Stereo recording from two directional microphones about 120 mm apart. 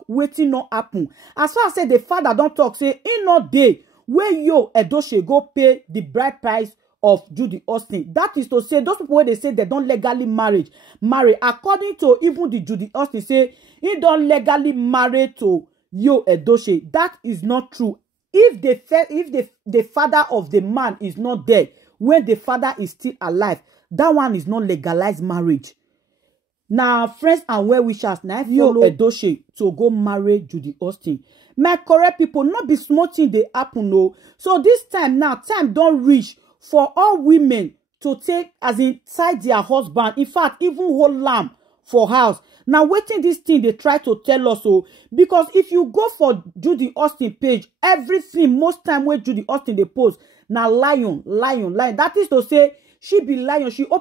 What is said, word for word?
wetin no happen. As far as say the father don't talk, say in no day where yo Edochie go pay the bride price of Judy Austin. That is to say, those people where they say they don't legally marry, marry according to even the Judy Austin say he don't legally marry to Yo Edochie. That is not true. If the if the the father of the man is not dead when the father is still alive, that one is not legalized marriage. Now, friends and well wishers, now Yo Edochie to go marry Judy Austin. My correct people, not be smoking the happen no. So this time now, time don't reach for all women to take as inside their husband. In fact, even whole lamb for house. Now, waiting this thing they try to tell us so, because if you go for Judy Austin page, everything most time where Judy Austin they post now lion, lion, lion. That is to say, she be lion. She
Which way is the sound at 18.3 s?
25° right (ahead or behind).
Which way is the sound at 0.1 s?
25° right (ahead or behind).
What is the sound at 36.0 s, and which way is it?
A woman's voice, 35° right (ahead or behind).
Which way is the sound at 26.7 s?
30° right (ahead or behind).